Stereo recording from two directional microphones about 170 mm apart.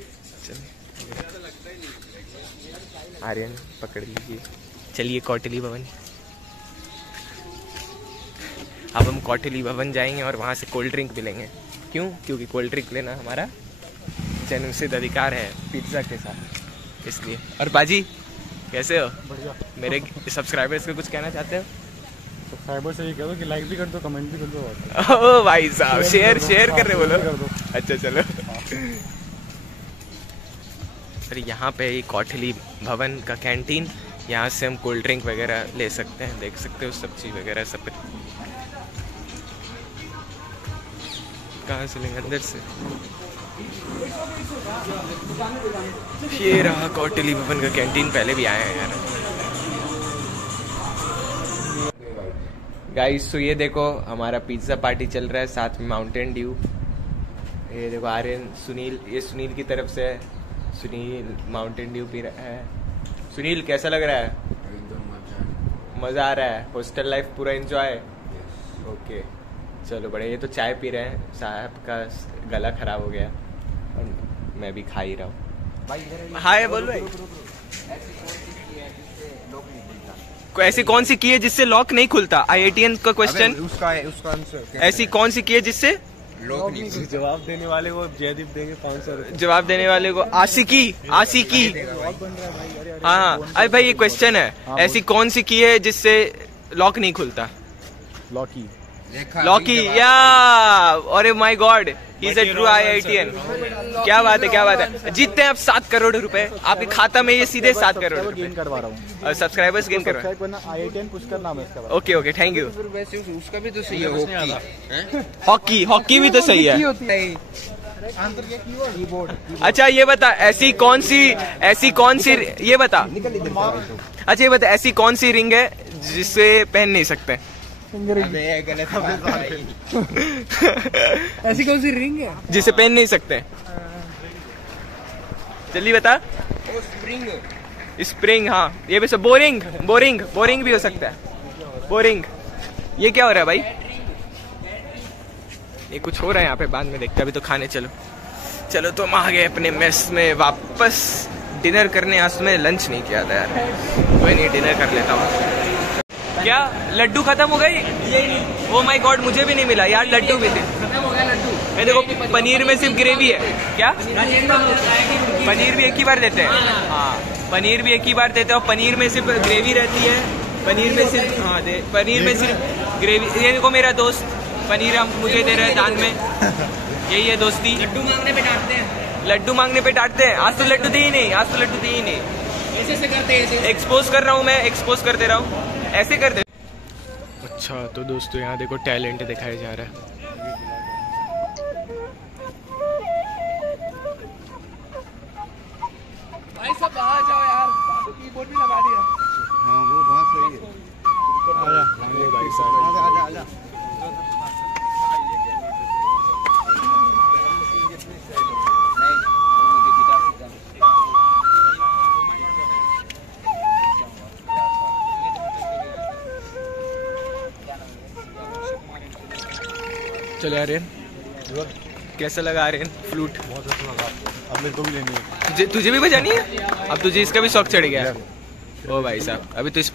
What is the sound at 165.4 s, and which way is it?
Speech, 15° right (ahead or behind).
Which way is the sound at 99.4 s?
5° right (ahead or behind).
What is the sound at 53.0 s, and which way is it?
A man's voice, 5° right (ahead or behind).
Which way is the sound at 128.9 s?
10° right (ahead or behind).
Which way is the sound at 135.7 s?
5° right (ahead or behind).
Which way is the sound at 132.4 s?
25° right (ahead or behind).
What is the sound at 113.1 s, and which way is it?
Speech, 90° right.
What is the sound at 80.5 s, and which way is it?
Speech, centre (ahead or behind).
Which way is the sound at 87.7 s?
25° left (ahead or behind).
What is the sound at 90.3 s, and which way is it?
A man's voice, 25° right (ahead or behind).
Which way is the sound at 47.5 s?
5° left (ahead or behind).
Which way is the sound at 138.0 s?
5° right (ahead or behind).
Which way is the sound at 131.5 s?
55° right (ahead or behind).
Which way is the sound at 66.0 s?
Centre (ahead or behind).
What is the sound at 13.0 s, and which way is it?
Speech, 20° right (ahead or behind).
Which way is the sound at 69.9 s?
Centre (ahead or behind).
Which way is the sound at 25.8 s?
15° left (ahead or behind).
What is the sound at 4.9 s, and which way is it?
Speech, centre (ahead or behind).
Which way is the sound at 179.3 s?
10° right (ahead or behind).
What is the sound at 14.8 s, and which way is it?
Speech, 10° right (ahead or behind).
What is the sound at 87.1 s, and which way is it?
Speech, 50° left (ahead or behind).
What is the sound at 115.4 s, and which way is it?
A man's voice, 25° right (ahead or behind).